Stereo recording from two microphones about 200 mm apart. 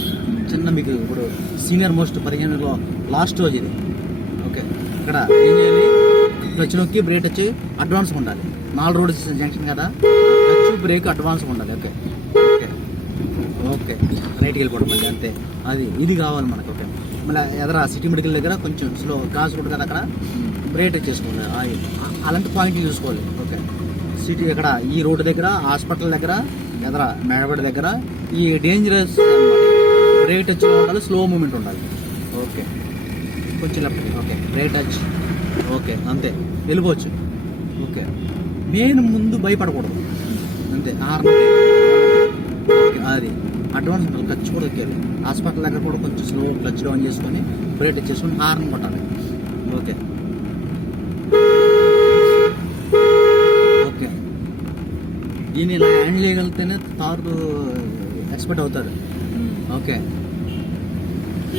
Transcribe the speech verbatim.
చిన్న మీకు ఇప్పుడు సీనియర్ మోస్ట్ పదిహేనులో లాస్ట్ రోజు ఇది. ఓకే, ఇక్కడ ఏం చేయాలి, క్లచ్ నొక్కి బ్రేక్ వచ్చి అడ్వాన్స్గా ఉండాలి. నాలుగు రోడ్ జంక్షన్ కదా, క్లచ్ బ్రేక్ అడ్వాన్స్గా ఉండాలి. ఓకే ఓకే ఓకే రైట్కి వెళ్ళిపోవడం మళ్ళీ అంతే. అది ఇది కావాలి మనకు. ఓకే, మళ్ళీ ఎదరా సిటీ మెడికల్ దగ్గర కొంచెం స్లో క్రాస్ రోడ్ కదా, అక్కడ బ్రేక్ చేసుకోవాలి. అలాంటి పాయింట్లు చూసుకోవాలి. ఓకే, సిటీ ఇక్కడ ఈ రోడ్డు దగ్గర, హాస్పిటల్ దగ్గర, ఎదరా మేడపడి దగ్గర ఈ డేంజరస్ బ్రేక్ టచ్ ఉండాలి, స్లో మూమెంట్ ఉండాలి. ఓకే, కొంచెం left. Okay, break touch. Okay, అంతే వెళ్ళిపోవచ్చు. ఓకే, నేను ముందు భయపడకూడదు అంతే. హార్న్ ఓకే, అది అడ్వాన్స్ ఉండాలి. క్లచ్ కూడా ఎక్కాలి. హాస్పిటల్ దగ్గర కూడా కొంచెం స్లో క్లచ్ డౌన్ చేసుకొని బ్రేక్ టచ్ చేసుకొని హార్న్ కొట్టాలి. ఓకే ఓకే దీన్ని ఇలా హ్యాండిల్ చేయగలిగితేనే తారు ఎక్స్పర్ట్ అవుతాడు. ఓకే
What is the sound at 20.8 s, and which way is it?
Speech, 25° right (ahead or behind).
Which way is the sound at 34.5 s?
25° right (ahead or behind).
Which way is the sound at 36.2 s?
25° right (ahead or behind).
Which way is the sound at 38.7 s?
25° right (ahead or behind).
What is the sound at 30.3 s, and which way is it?
Speech, 25° right (ahead or behind).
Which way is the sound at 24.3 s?
20° right (ahead or behind).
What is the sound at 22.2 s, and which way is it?
Speech, 25° right (ahead or behind).